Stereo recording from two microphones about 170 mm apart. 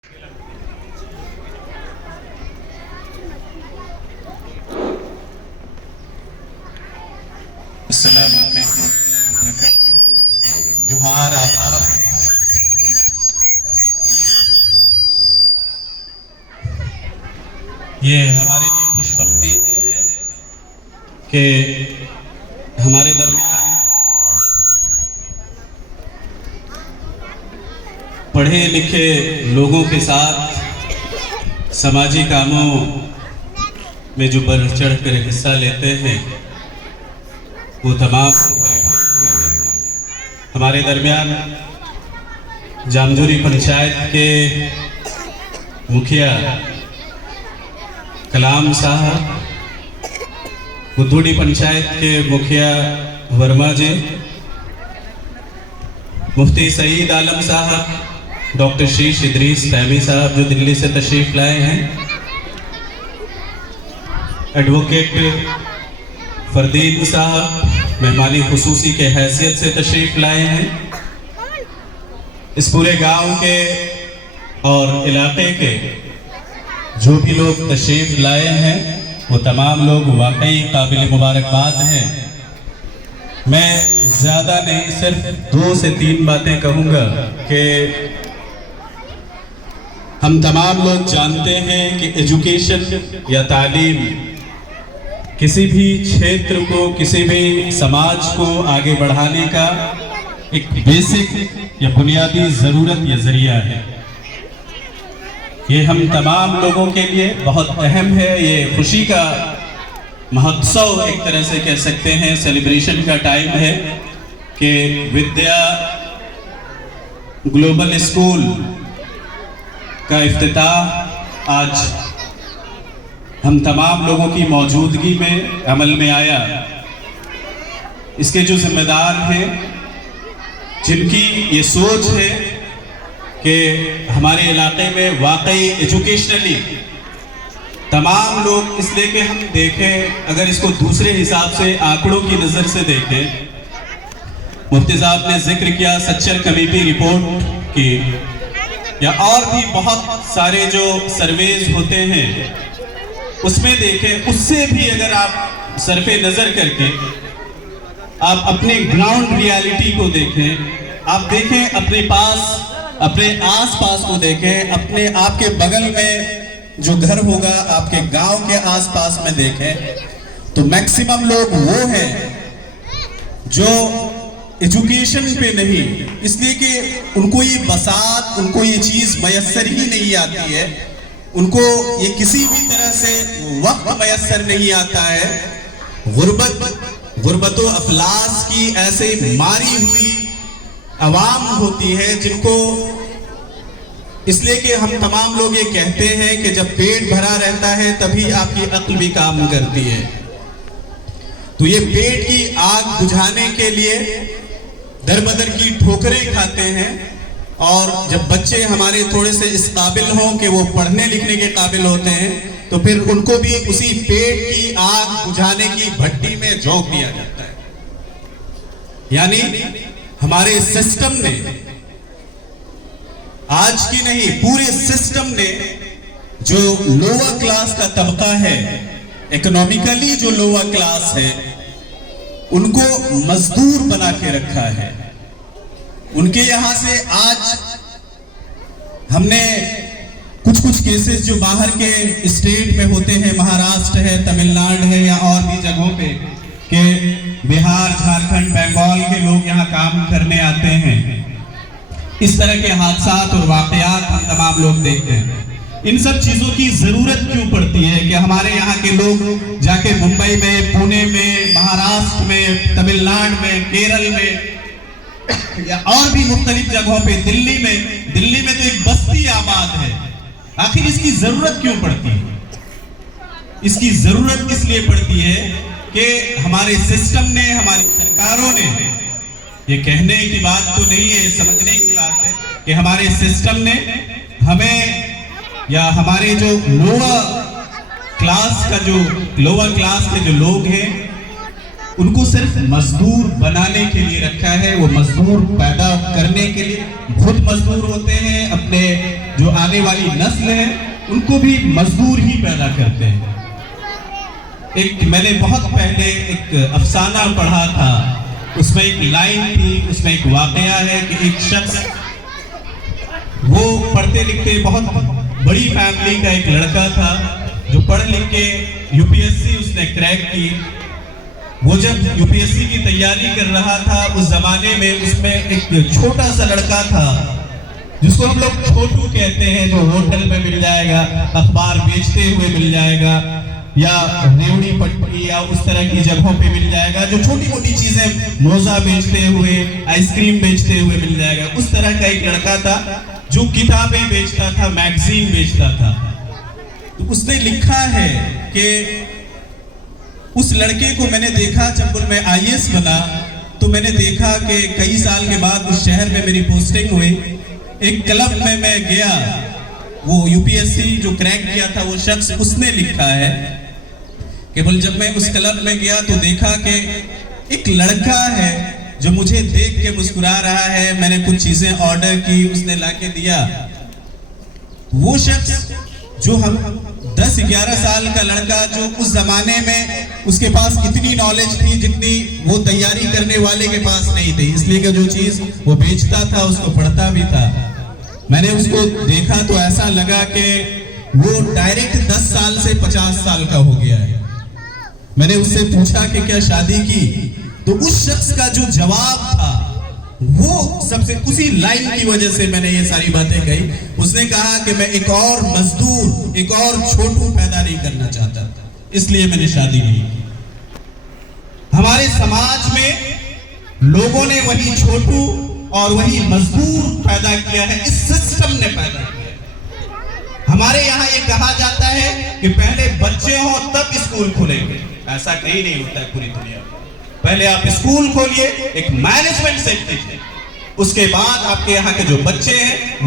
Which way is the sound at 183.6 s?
65° right (ahead or behind).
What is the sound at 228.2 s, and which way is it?
Speech, 60° right (ahead or behind).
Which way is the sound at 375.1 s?
65° right (ahead or behind).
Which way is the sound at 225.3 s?
70° right (ahead or behind).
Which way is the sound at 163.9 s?
60° right (ahead or behind).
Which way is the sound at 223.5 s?
60° right (ahead or behind).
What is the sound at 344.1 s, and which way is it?
Music, 55° left (ahead or behind).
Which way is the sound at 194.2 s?
60° right (ahead or behind).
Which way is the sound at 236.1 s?
60° right (ahead or behind).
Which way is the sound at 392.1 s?
65° right (ahead or behind).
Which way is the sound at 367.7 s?
70° right (ahead or behind).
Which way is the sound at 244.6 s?
30° left (ahead or behind).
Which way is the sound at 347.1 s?
65° right (ahead or behind).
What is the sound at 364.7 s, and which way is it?
A man's voice, 65° right (ahead or behind).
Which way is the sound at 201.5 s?
60° right (ahead or behind).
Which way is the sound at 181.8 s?
65° right (ahead or behind).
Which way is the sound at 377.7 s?
65° right (ahead or behind).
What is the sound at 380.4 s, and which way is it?
Music, 70° right (ahead or behind).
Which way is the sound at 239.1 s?
60° right (ahead or behind).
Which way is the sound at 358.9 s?
65° right (ahead or behind).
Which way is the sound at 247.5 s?
25° right (ahead or behind).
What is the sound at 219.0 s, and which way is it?
A man's voice, 60° right (ahead or behind).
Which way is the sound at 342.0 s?
55° left (ahead or behind).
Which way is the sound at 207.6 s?
60° right (ahead or behind).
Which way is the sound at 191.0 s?
60° right (ahead or behind).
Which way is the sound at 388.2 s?
65° right (ahead or behind).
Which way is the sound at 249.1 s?
20° right (ahead or behind).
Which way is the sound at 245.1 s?
25° right (ahead or behind).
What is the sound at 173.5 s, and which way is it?
A man's voice, 60° right (ahead or behind).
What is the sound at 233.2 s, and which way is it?
Speech, 65° right (ahead or behind).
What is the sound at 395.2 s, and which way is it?
Speech, 70° right (ahead or behind).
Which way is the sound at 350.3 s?
65° right (ahead or behind).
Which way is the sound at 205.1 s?
60° right (ahead or behind).